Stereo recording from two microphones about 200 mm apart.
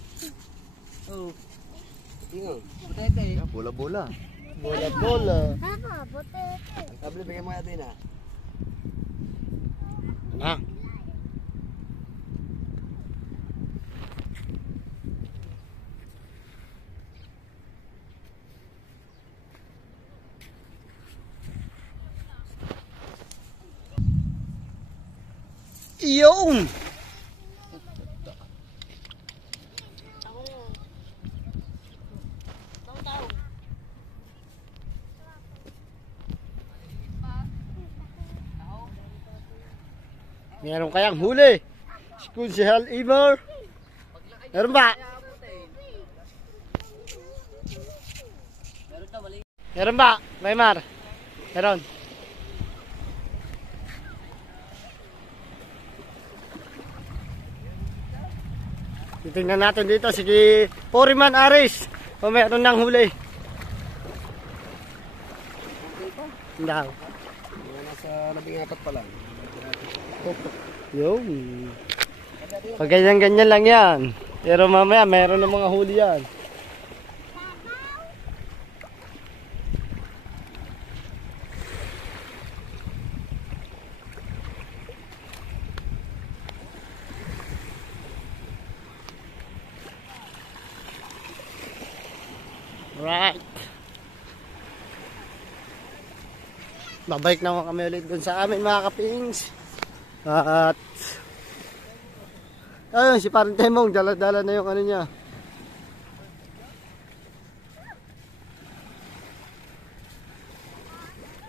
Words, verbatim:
Oh. Tingnan. Butete. Bola-bola. Bola-bola. Apa? Butete. Kabel bigyan mo natin ah. Nah. Yung meron kayang huli si Kunsehal Imer? Meron ba? Meron ba? Maymar? Meron. Titingnan natin dito si Poriman Aris kung meron ng huli. Hindi daw. Nasa labing apat pa lang. Yung pag ganyan-ganyan lang yan. Pero mamaya meron ng mga huli yan. Right. Babalik naman kami ulit dun sa amin mga kapings. At ayun si Parang Temong dala-dala na yung ano niya.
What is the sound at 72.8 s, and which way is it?
Speech, 5° left (ahead or behind).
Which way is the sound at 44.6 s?
10° left (ahead or behind).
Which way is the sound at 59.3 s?
10° left (ahead or behind).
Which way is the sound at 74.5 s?
30° right (ahead or behind).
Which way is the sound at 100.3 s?
10° left (ahead or behind).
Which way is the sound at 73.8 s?
10° right (ahead or behind).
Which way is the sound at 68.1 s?
55° left (ahead or behind).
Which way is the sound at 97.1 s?
5° right (ahead or behind).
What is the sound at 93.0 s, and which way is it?
Speech, 5° left (ahead or behind).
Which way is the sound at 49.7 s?
Centre (ahead or behind).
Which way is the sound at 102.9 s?
15° left (ahead or behind).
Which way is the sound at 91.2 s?
40° left (ahead or behind).